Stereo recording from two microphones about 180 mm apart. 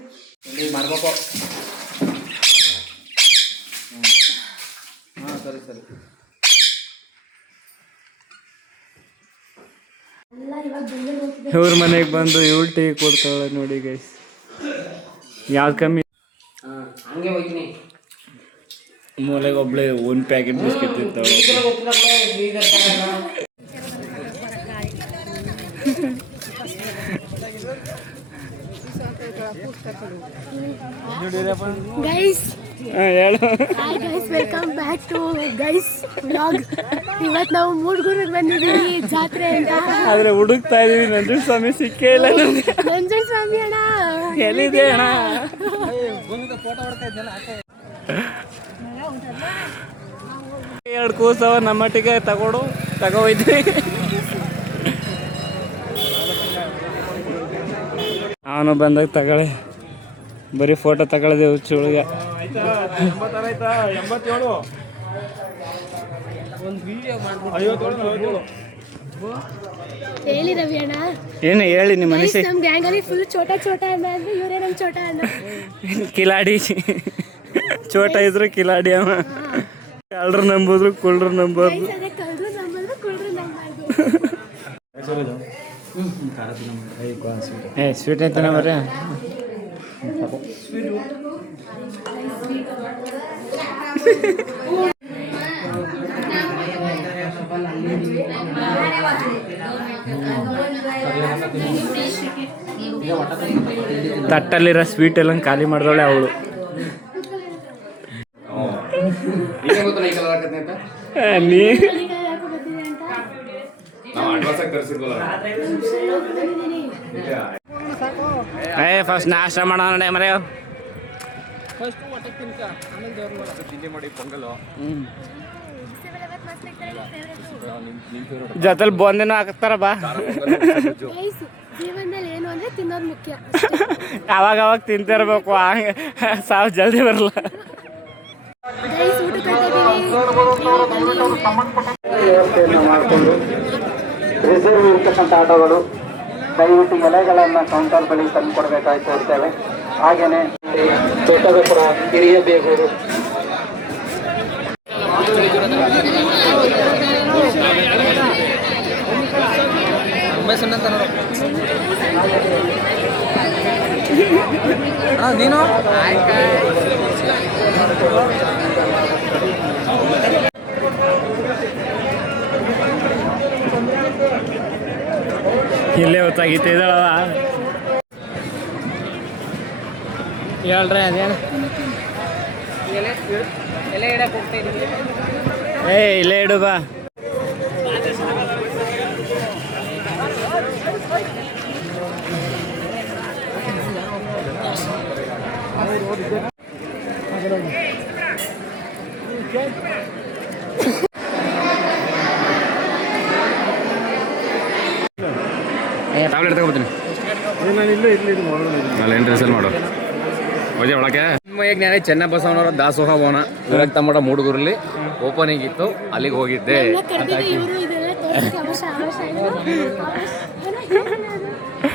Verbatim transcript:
Ini marmo kok. Ah, sorry sorry. ಇವ್ರ ಮನೆಗೆ ಬಂದು ಇವಳು ಟೀ ಕೊಡ್ತಾಳೆ ನೋಡಿ ಗೈಸ್. ಯಾವ್ದು ಕಮ್ಮಿ ಹಂಗೆ ಹೋಗ್ತೀನಿ. ಮೂಲೆಗೆ ಒಬ್ಳೆ ಒಂದು ಪ್ಯಾಕೆಟ್ ಬಿಸ್ಕೆಟ್ ತಿಂತಾವೆ. Guys hi guys, welcome back to guys vlog. ಇವತ್ತು ನಾವು ಮೂಡ್ಗೂರಿಗೆ ಬಂದಿದ್ದೀವಿ ಜಾತ್ರೆ ಅಂತ. ಆದ್ರೆ ಹುಡುಕ್ತಾ ಇದೀವಿ, ನಂಜುಂಡ ಸ್ವಾಮಿ ಸಿಕ್ಕೇ ಇಲ್ಲ ನಮ್ಗೆ. ನಂಜುಂಡ ಸ್ವಾಮಿ ಅಣ್ಣ ಎಲ್ಲಿದೆ ಅಣ್ಣ? ಎರಡು ಕೂಸವ ನಮ್ಮಟ್ಟಿಗೆ ತಗೊಡು ತಗೋಯ್ತೀವಿ. ಅವನು ಬಂದಾಗ ತಗೊಳ್ಳಿ, ಬರೀ ಫೋಟೋ ತಗೊಳ್ಳದೆ ಹುಚ್ಚು ಹುಡುಗ. ಹೇಳಿ ರವಿ ಅಣ್ಣ, ಏನು ಹೇಳಿ ನಿಮ್ಮ ಮನಸ್ಸಿಗೆ. ನಮ್ಮ ಗ್ಯಾಂಗಲ್ಲಿ ಫುಲ್ ಚೋಟಾ ಚೋಟಾ ಅಣ್ಣ ಅಂದ್ರೆ ಇವರೇ ನಮ್ಮ ಚೋಟಾ ಅಣ್ಣ. ಕಿಲಾಡಿ ಚೋಟ ಇದ್ರು ಕಿಲಾಡಿ ಅವ. ಕಳ್ಳರು ನಂಬೋದ್ರು ಕುಳ್ರು ನಂಬೋದು. ಏ ಸ್ವೀಟ್ ಐತನ ಬರ್ರಿ. ತಟ್ಟಲ್ಲಿರೋ ಸ್ವೀಟ್ ಎಲ್ಲ ಖಾಲಿ ಮಾಡಿದವಳೆ ಅವಳು. ನೀ ಏ ಫಸ್ಟ್ ನಾಷ್ಟ ಮಾಡೋಣ ಮರೆ. ಜೊತೆಲಿ ಬಂದೇನೋ ಹಾಕ್ತಾರ ಬಾ. ಅವಾಗ ಅವಾಗ ತಿಂತಿರ್ಬೇಕು, ಹಂಗೆ ಸಾವು ಜಲ್ದಿ ಬರಲ್ಲ. ಮಾಡಿಕೊಂಡು ರಿಸರ್ವ್ ಇರ್ತಕ್ಕಂಥ ಆಟೋಗಳು ದಯವಿಟ್ಟು ಎಲೆಗಳನ್ನು ಕೌಂಟರ್ ಬಳಿ ತಂದು ಕೊಡಬೇಕಾಗಿ ಕೋರ್ತೇವೆ. ಹಾಗೇನೆ ದೊಡ್ಡಬೆಪುರ ಹಿರಿಯ ಬೇಗೂರು ನೀನು ಇಲ್ಲೇ ಹೊತ್ತಾಗಿತ್ತಿದ್ದಾಳವ. ಹೇಳ್ರಿ ಅದೇನು ಏ ಇಲ್ಲೇ ಇಡು ಬಾ. ಟ್ಯಾಬ್ಲೆಟ್ ತಗೋತೀನಿ. ಅಲ್ಲೇನು ರಿಸಲ್ ಮಾಡೋ ಹೋಜೆ ಒಳಗೆ ಜ್ಞಾನ ಚೆನ್ನ ಬಸವನವರ ದಾಸೋಹ ಭವನ ವಿರಕ್ತಮಠ ಮೂಡುಗೂರಲ್ಲಿ ಓಪನಿಂಗ್ ಇತ್ತು, ಅಲ್ಲಿಗೆ ಹೋಗಿದ್ದೆ.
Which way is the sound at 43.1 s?
20° right (ahead or behind).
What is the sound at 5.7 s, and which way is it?
Speech, 25° left (ahead or behind).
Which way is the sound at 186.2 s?
20° right (ahead or behind).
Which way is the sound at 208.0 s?
90° right.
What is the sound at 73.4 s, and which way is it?
Speech, 40° left (ahead or behind).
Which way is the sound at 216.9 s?
35° right (ahead or behind).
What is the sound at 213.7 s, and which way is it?
A man's voice, 25° left (ahead or behind).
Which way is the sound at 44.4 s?
15° left (ahead or behind).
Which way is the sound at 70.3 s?
65° left (ahead or behind).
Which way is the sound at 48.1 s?
10° right (ahead or behind).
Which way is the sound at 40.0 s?
20° left (ahead or behind).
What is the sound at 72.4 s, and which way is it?
A woman's voice, 65° left (ahead or behind).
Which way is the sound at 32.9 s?
40° left (ahead or behind).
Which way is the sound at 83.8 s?
10° right (ahead or behind).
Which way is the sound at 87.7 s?
15° right (ahead or behind).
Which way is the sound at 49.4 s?
10° right (ahead or behind).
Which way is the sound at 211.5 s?
60° left (ahead or behind).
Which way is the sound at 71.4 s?
10° right (ahead or behind).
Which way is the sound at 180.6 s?
30° left (ahead or behind).